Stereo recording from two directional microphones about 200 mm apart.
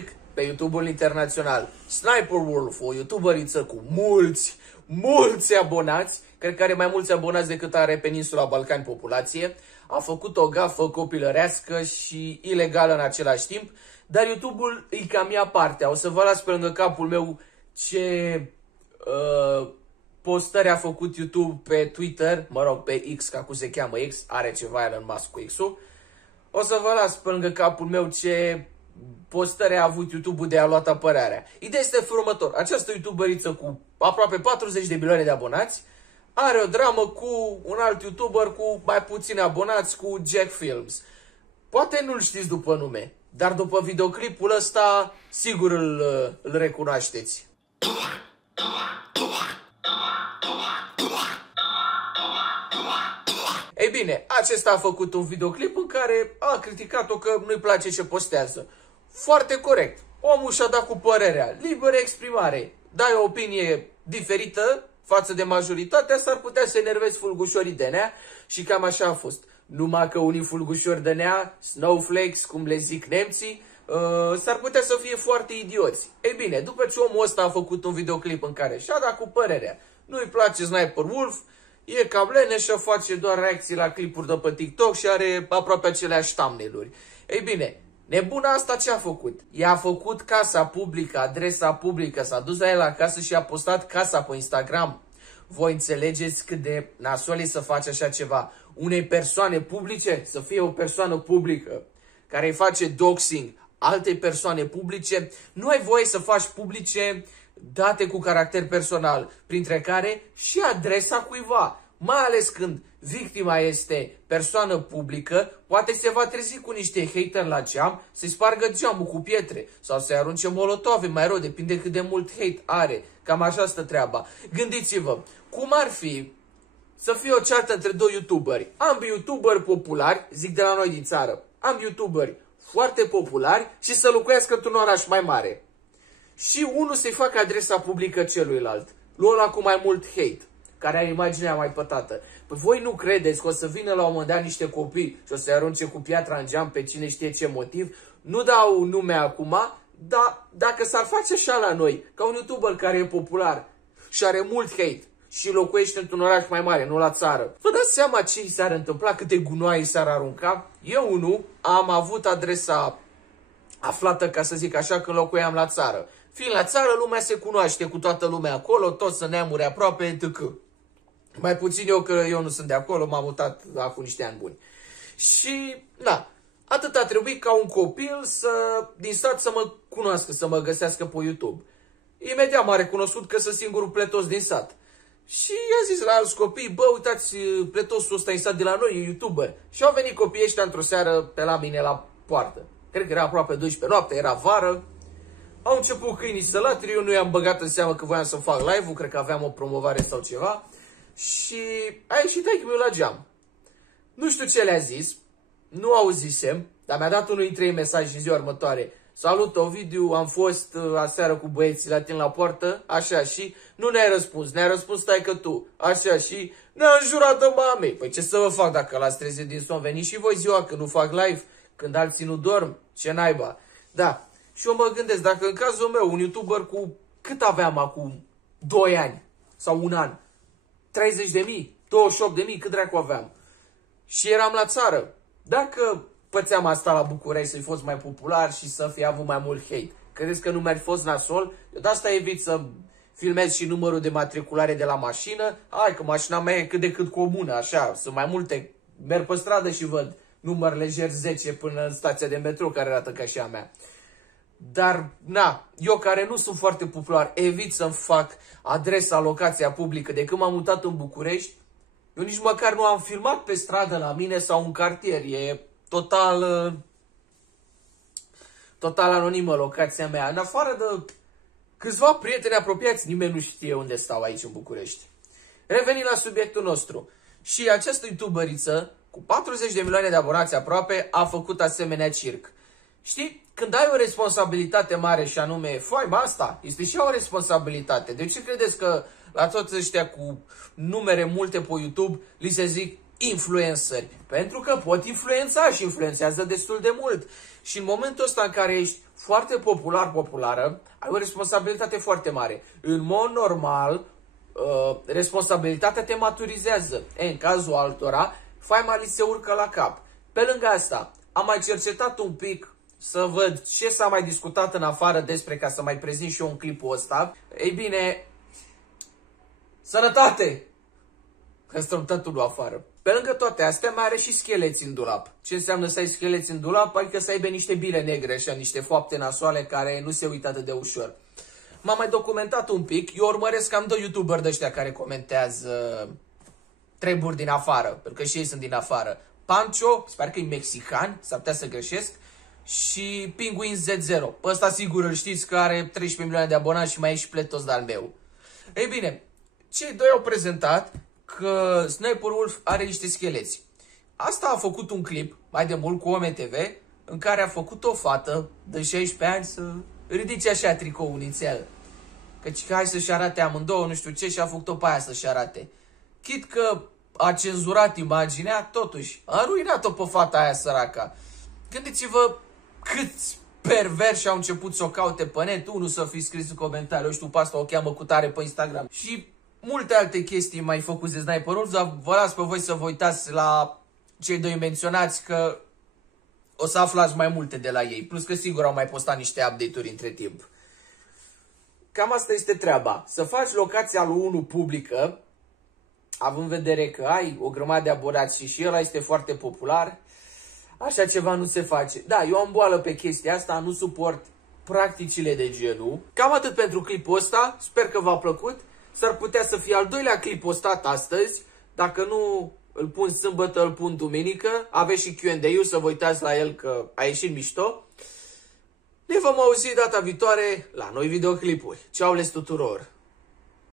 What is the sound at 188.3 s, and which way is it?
A man's voice, 5° left (ahead or behind).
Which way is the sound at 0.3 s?
10° left (ahead or behind).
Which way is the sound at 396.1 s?
10° left (ahead or behind).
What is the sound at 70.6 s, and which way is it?
Speech, 10° left (ahead or behind).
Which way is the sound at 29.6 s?
10° left (ahead or behind).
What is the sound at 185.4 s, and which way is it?
Speech, 5° left (ahead or behind).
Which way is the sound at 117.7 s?
5° left (ahead or behind).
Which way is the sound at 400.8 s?
10° left (ahead or behind).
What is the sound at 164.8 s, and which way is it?
Speech, 5° left (ahead or behind).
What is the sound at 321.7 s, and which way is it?
Speech, 5° left (ahead or behind).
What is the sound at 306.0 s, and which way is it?
Speech, 10° left (ahead or behind).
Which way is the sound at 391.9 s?
10° left (ahead or behind).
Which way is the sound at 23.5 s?
5° left (ahead or behind).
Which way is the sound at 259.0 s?
10° left (ahead or behind).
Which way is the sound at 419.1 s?
5° left (ahead or behind).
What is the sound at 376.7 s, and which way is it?
Speech, 10° left (ahead or behind).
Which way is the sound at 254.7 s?
10° left (ahead or behind).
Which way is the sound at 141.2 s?
15° left (ahead or behind).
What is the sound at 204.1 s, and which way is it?
A man's voice, 10° left (ahead or behind).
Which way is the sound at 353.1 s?
Centre (ahead or behind).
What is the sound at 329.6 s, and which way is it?
Speech, 10° left (ahead or behind).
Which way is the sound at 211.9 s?
10° left (ahead or behind).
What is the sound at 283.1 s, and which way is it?
Speech, 10° left (ahead or behind).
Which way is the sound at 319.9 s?
15° left (ahead or behind).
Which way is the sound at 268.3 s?
5° left (ahead or behind).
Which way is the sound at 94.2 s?
5° left (ahead or behind).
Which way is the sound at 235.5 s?
10° left (ahead or behind).